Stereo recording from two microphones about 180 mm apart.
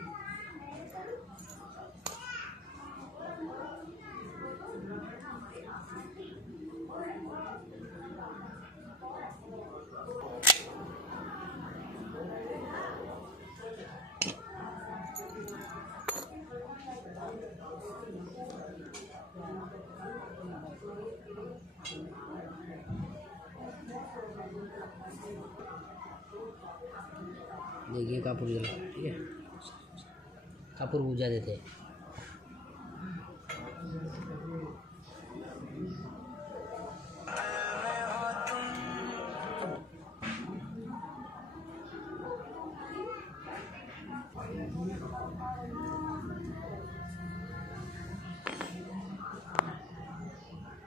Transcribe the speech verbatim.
देखिए कापूर जला, ठीक है, कापूर बुझा देते हैं।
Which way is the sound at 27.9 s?
45° right (ahead or behind).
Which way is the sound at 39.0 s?
25° right (ahead or behind).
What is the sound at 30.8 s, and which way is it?
A man's voice, 60° right (ahead or behind).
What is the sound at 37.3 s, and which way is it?
Music, 10° right (ahead or behind).